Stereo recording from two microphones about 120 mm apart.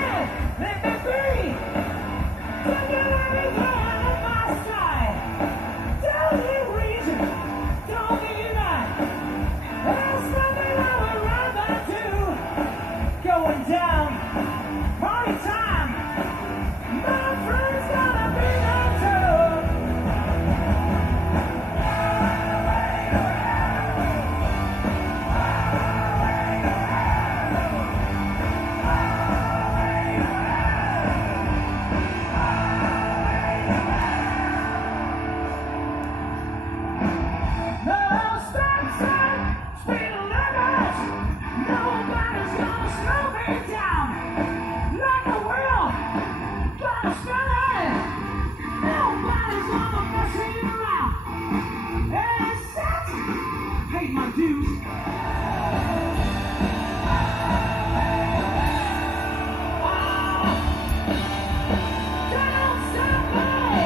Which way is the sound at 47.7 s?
Centre (ahead or behind).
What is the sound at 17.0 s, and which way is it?
Music, 20° left (ahead or behind).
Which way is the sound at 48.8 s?
15° right (ahead or behind).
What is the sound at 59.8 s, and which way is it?
Music, 30° left (ahead or behind).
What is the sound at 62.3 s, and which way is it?
Music, 30° left (ahead or behind).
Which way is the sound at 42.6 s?
10° left (ahead or behind).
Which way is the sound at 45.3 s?
15° left (ahead or behind).